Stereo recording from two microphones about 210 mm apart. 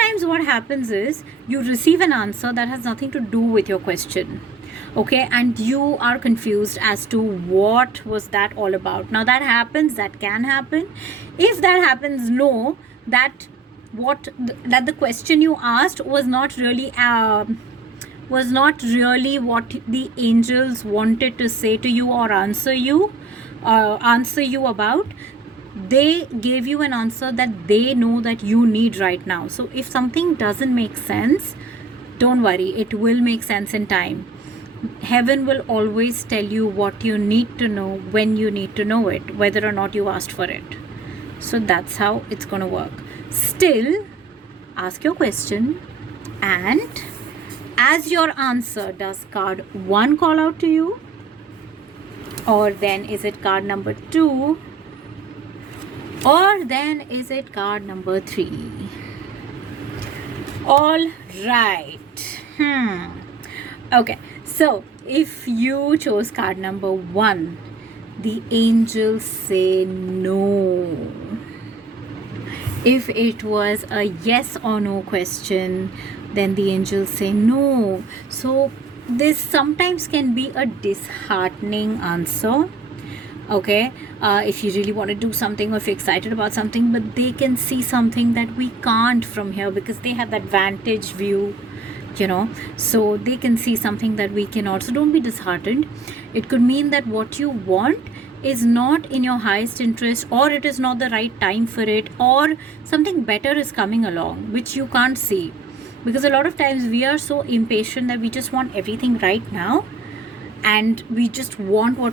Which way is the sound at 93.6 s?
5° left (ahead or behind).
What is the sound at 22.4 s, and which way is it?
A woman's voice, 5° left (ahead or behind).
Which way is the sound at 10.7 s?
10° left (ahead or behind).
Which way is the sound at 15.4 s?
10° left (ahead or behind).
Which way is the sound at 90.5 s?
5° left (ahead or behind).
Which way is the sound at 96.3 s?
70° right (ahead or behind).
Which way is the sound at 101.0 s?
5° left (ahead or behind).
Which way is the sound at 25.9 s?
5° left (ahead or behind).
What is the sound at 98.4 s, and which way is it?
A woman's voice, 10° left (ahead or behind).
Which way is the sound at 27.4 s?
10° left (ahead or behind).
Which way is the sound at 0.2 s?
5° left (ahead or behind).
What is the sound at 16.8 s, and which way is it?
Speech, 70° right (ahead or behind).